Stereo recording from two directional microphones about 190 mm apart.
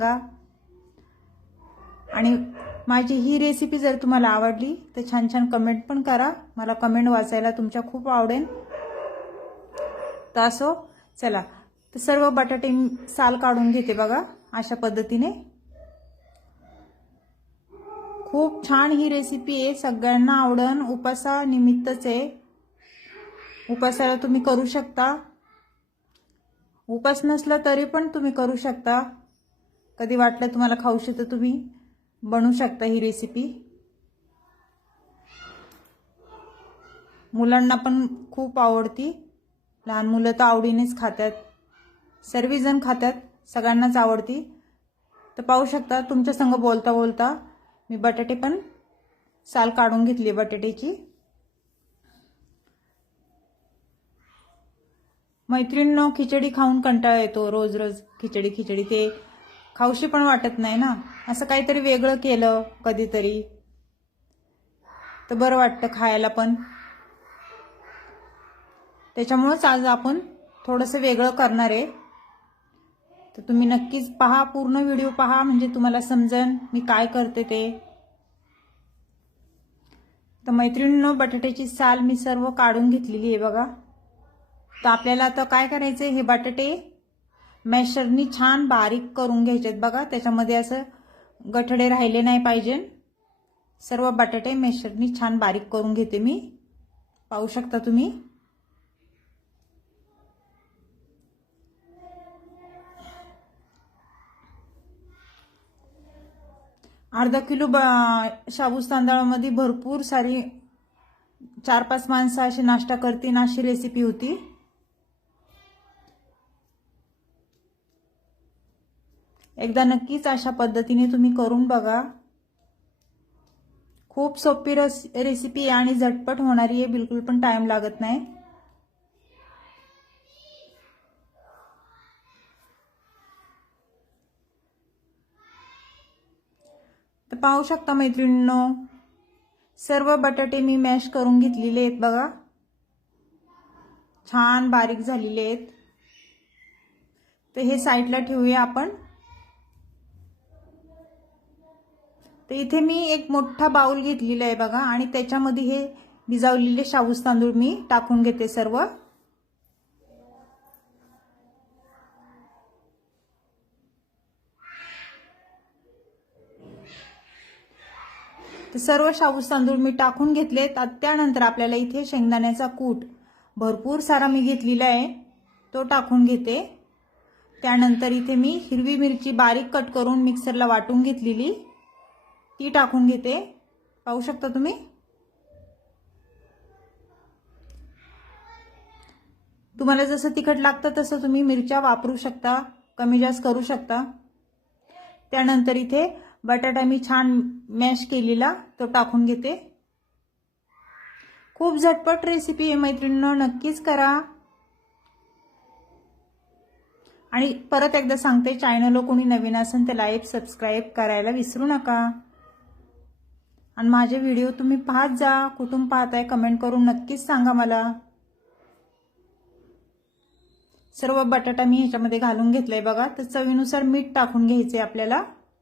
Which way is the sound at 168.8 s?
15° left (ahead or behind).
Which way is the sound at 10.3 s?
15° left (ahead or behind).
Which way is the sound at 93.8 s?
20° left (ahead or behind).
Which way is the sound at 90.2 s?
20° left (ahead or behind).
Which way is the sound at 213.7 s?
20° left (ahead or behind).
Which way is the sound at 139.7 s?
15° left (ahead or behind).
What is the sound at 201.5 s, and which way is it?
A woman's voice, 15° left (ahead or behind).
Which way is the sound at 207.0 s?
15° left (ahead or behind).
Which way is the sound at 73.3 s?
20° left (ahead or behind).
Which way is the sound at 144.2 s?
20° left (ahead or behind).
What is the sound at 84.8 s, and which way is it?
A woman's voice, 20° left (ahead or behind).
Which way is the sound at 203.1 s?
15° left (ahead or behind).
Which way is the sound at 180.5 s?
20° left (ahead or behind).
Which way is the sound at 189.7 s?
15° left (ahead or behind).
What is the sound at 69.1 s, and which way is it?
A woman's voice, 15° left (ahead or behind).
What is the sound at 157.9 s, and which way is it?
A woman's voice, 15° left (ahead or behind).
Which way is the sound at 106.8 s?
15° left (ahead or behind).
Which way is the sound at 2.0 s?
15° left (ahead or behind).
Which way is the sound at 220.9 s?
20° left (ahead or behind).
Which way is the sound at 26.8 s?
15° left (ahead or behind).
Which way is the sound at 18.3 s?
15° left (ahead or behind).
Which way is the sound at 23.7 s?
15° left (ahead or behind).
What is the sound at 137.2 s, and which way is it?
A woman's voice, 15° left (ahead or behind).